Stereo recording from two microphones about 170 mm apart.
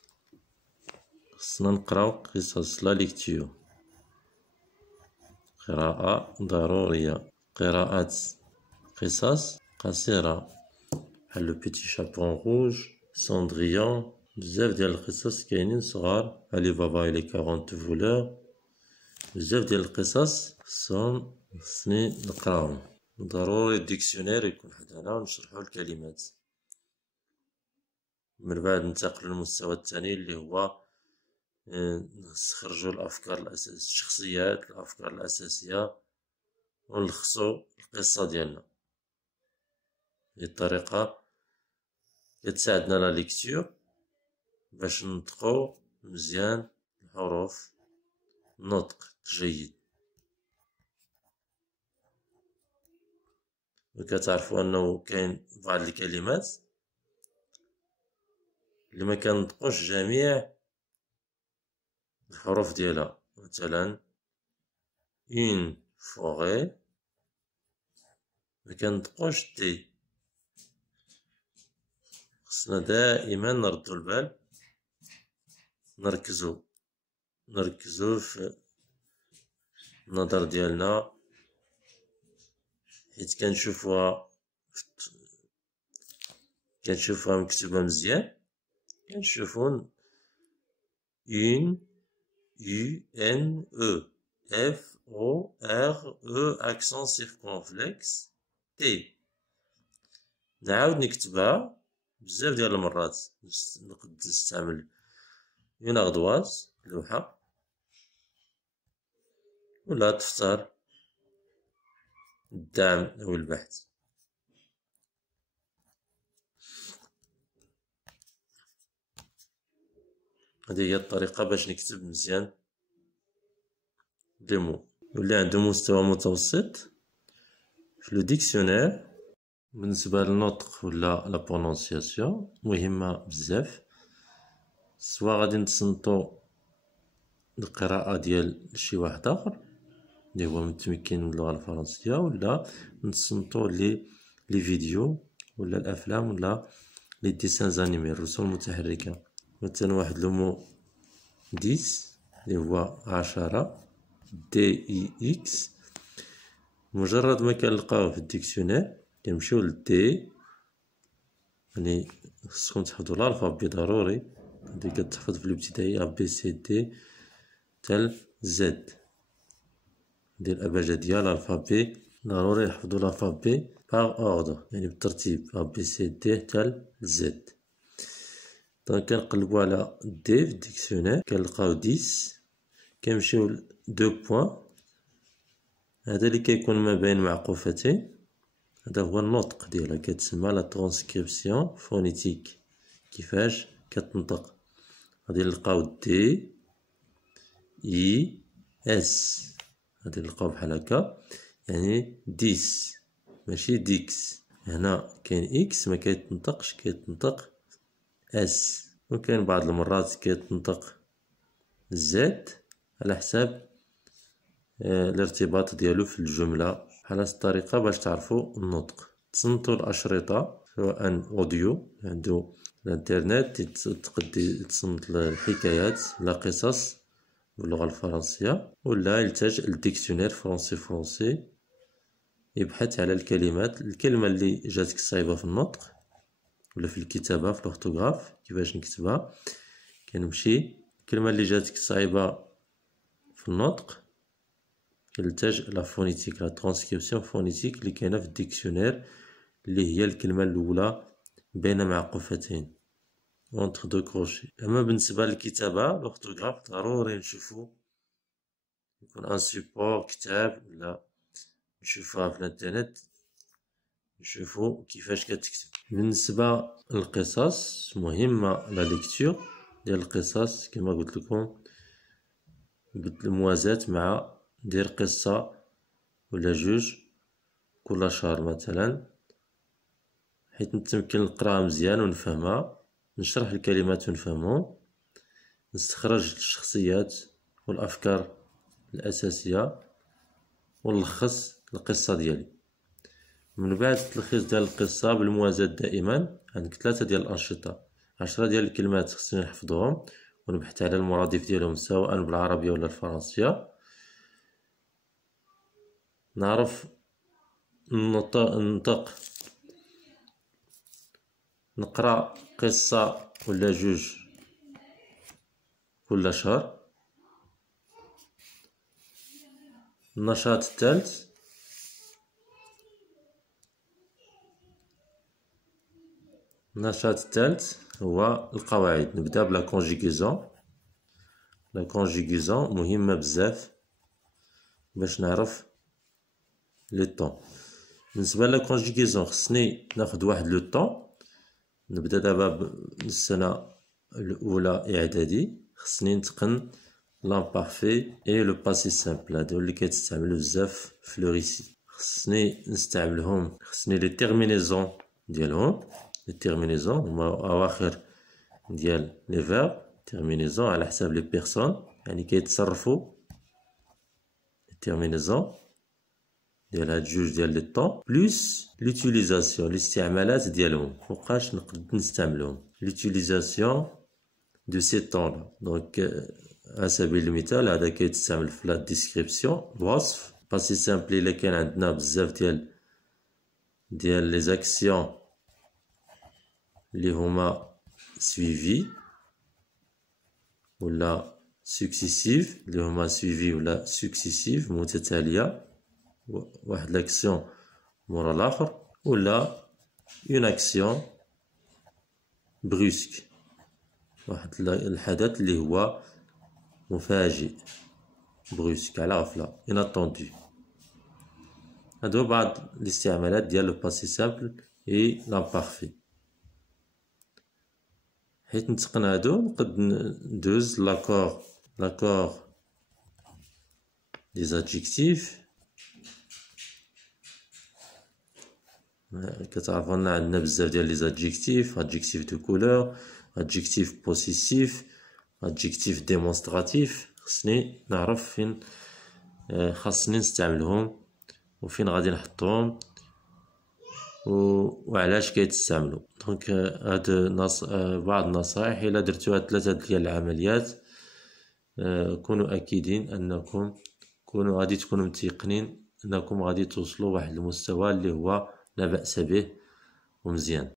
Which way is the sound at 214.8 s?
10° left (ahead or behind).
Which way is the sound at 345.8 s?
15° left (ahead or behind).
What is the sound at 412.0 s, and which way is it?
Speech, 15° left (ahead or behind).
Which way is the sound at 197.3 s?
15° left (ahead or behind).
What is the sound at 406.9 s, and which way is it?
Speech, 15° left (ahead or behind).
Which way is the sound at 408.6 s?
15° left (ahead or behind).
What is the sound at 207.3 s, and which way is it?
Burping, 15° left (ahead or behind).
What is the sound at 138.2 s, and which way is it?
Speech, 10° left (ahead or behind).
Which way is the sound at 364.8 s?
15° left (ahead or behind).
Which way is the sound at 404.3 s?
15° left (ahead or behind).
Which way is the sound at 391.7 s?
15° left (ahead or behind).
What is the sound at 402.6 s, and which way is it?
Speech, 15° left (ahead or behind).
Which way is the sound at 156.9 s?
15° left (ahead or behind).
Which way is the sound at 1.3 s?
20° left (ahead or behind).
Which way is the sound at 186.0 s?
15° left (ahead or behind).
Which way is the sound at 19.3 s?
10° left (ahead or behind).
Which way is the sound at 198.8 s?
15° left (ahead or behind).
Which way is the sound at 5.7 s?
20° left (ahead or behind).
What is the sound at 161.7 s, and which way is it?
Speech, 15° left (ahead or behind).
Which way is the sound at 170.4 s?
15° left (ahead or behind).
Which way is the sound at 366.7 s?
15° left (ahead or behind).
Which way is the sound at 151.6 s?
15° left (ahead or behind).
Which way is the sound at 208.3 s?
15° left (ahead or behind).